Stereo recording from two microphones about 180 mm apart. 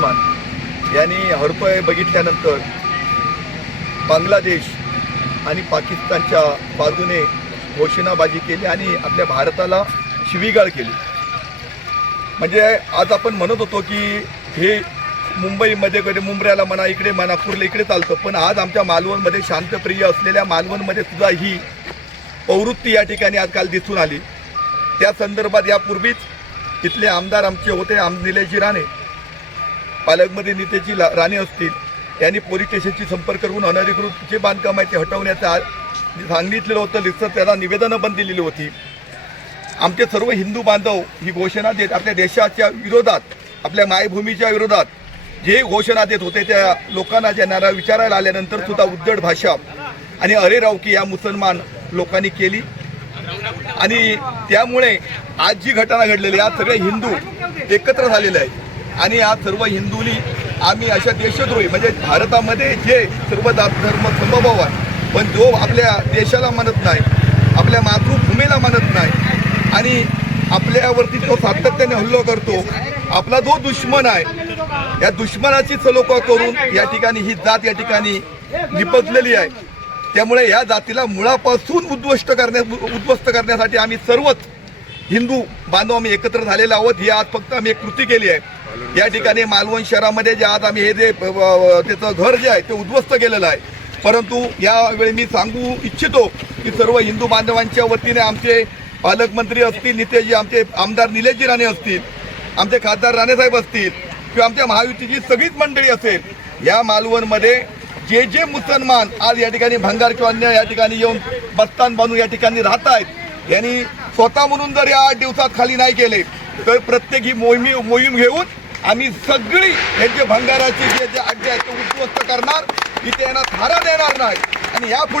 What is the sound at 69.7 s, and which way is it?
A man's voice, 35° right (ahead or behind).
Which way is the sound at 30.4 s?
40° right (ahead or behind).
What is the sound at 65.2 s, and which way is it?
A man's voice, 30° right (ahead or behind).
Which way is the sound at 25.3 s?
30° right (ahead or behind).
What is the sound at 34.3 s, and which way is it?
Speech, 25° right (ahead or behind).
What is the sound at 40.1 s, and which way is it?
Speech, centre (ahead or behind).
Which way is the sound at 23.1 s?
40° right (ahead or behind).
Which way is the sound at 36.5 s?
40° right (ahead or behind).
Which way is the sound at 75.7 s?
35° right (ahead or behind).